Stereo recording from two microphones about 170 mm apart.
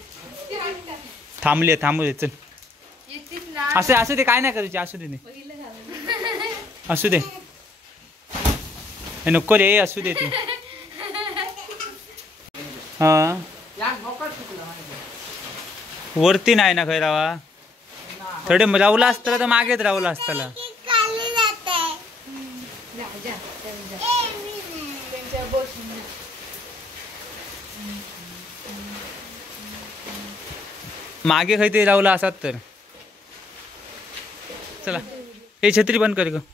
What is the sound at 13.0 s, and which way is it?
A woman's voice, 20° right (ahead or behind).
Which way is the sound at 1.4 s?
10° right (ahead or behind).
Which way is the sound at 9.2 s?
10° right (ahead or behind).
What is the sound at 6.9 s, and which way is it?
A woman's voice, 10° right (ahead or behind).